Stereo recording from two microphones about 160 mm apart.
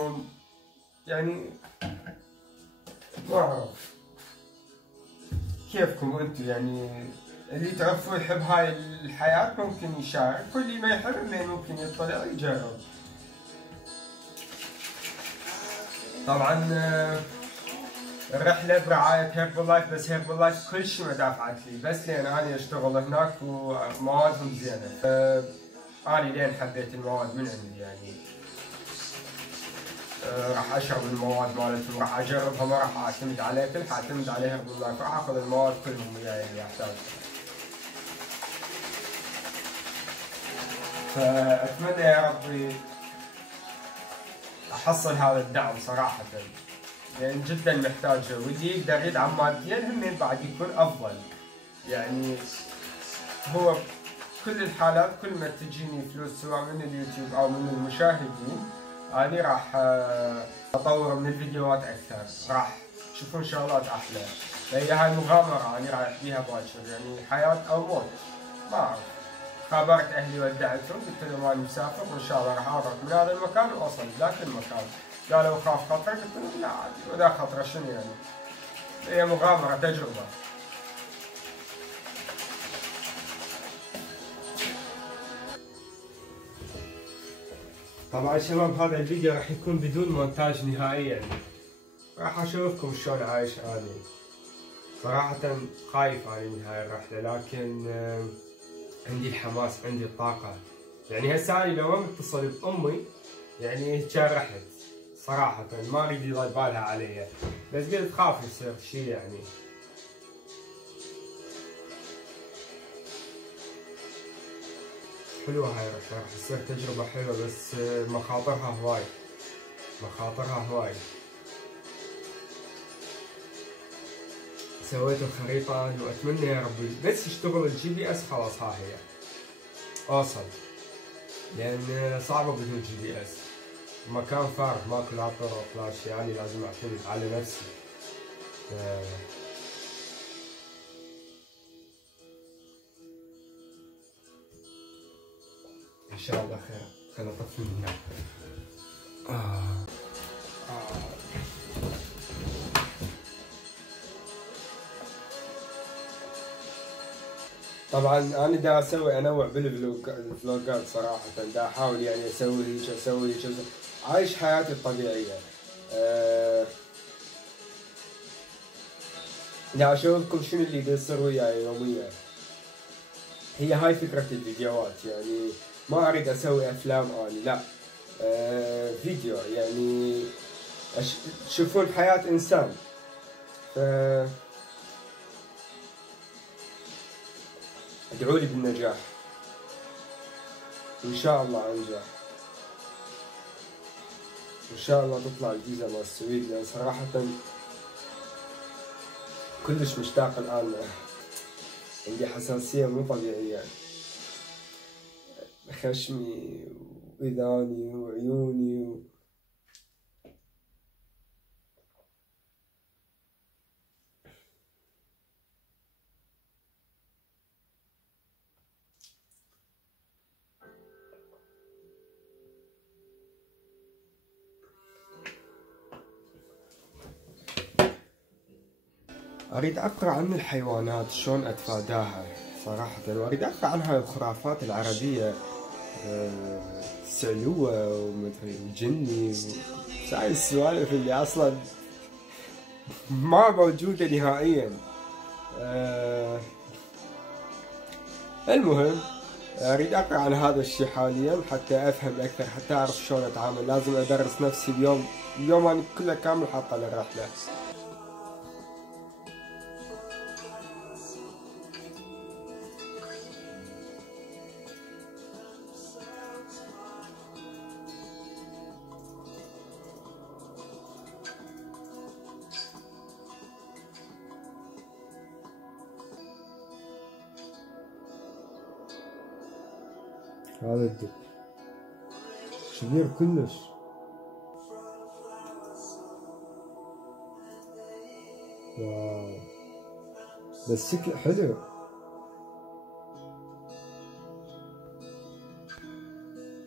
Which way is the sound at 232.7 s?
5° right (ahead or behind).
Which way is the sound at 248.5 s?
Centre (ahead or behind).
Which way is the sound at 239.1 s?
45° right (ahead or behind).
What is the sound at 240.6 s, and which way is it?
Speech, centre (ahead or behind).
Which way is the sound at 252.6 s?
Centre (ahead or behind).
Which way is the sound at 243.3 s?
Centre (ahead or behind).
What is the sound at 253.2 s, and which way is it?
Speech, 45° right (ahead or behind).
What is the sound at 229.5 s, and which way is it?
Speech, 5° right (ahead or behind).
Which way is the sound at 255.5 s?
Centre (ahead or behind).